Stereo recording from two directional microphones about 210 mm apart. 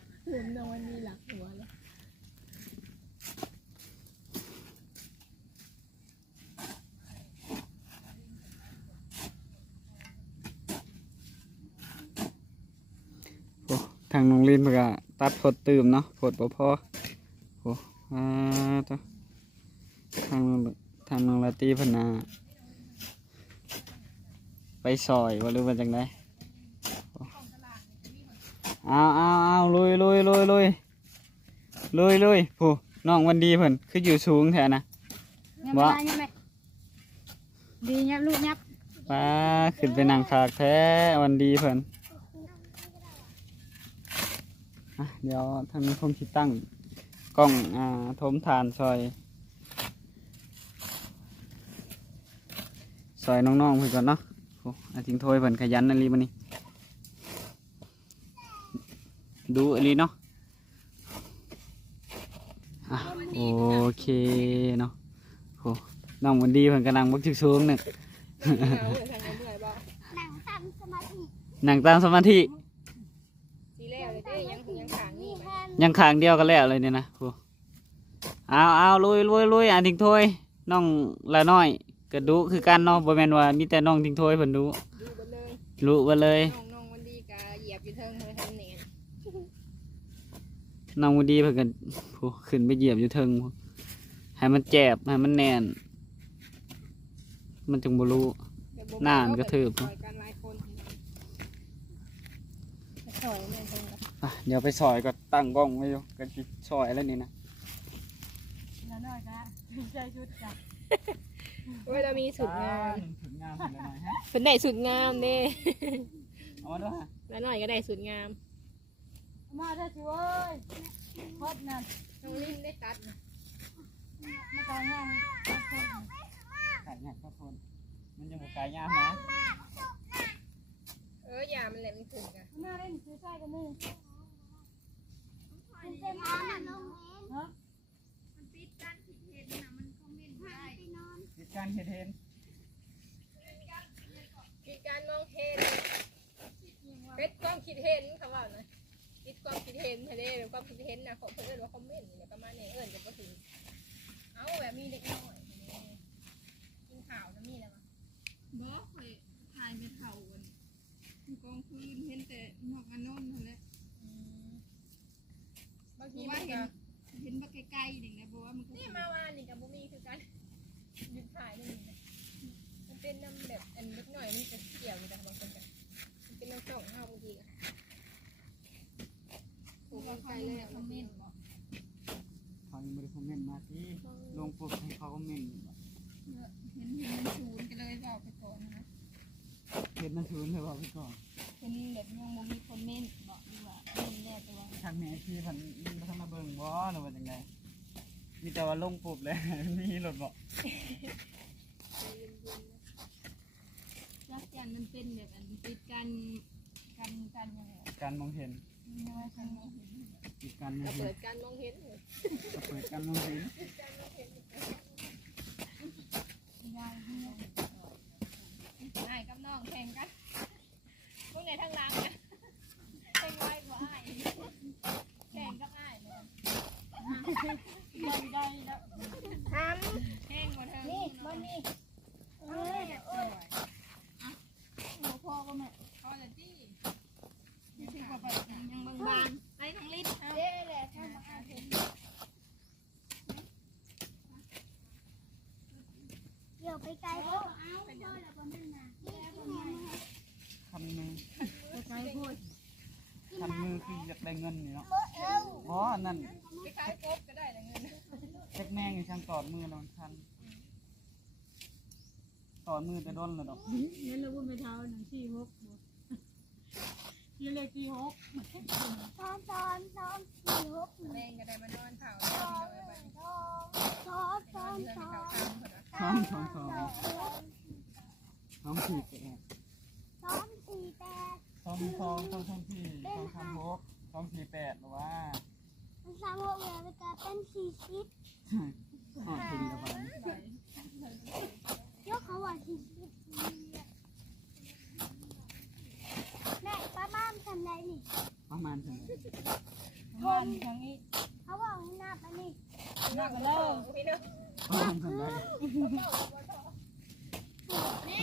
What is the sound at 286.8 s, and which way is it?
Child singing, centre (ahead or behind).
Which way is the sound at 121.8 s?
40° right (ahead or behind).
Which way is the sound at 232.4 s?
Centre (ahead or behind).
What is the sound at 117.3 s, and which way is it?
A woman's voice, 35° right (ahead or behind).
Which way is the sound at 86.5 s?
40° right (ahead or behind).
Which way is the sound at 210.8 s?
40° right (ahead or behind).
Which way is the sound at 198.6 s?
10° right (ahead or behind).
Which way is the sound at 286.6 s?
20° right (ahead or behind).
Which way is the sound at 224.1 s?
Centre (ahead or behind).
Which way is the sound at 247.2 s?
45° right (ahead or behind).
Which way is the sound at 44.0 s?
5° right (ahead or behind).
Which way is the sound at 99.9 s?
35° right (ahead or behind).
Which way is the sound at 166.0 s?
45° right (ahead or behind).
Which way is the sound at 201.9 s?
20° right (ahead or behind).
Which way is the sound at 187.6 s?
45° right (ahead or behind).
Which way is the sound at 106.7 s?
10° left (ahead or behind).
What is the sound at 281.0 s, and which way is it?
Child singing, 5° left (ahead or behind).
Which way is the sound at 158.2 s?
40° right (ahead or behind).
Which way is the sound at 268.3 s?
20° right (ahead or behind).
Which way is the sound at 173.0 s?
50° right (ahead or behind).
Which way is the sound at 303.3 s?
25° right (ahead or behind).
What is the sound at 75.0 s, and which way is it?
Child singing, 40° right (ahead or behind).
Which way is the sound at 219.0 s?
40° right (ahead or behind).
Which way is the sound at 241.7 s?
20° right (ahead or behind).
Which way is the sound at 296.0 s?
Centre (ahead or behind).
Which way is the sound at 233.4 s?
20° right (ahead or behind).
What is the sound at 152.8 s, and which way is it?
Speech, 30° right (ahead or behind).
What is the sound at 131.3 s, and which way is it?
Speech, 50° right (ahead or behind).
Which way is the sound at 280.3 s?
15° right (ahead or behind).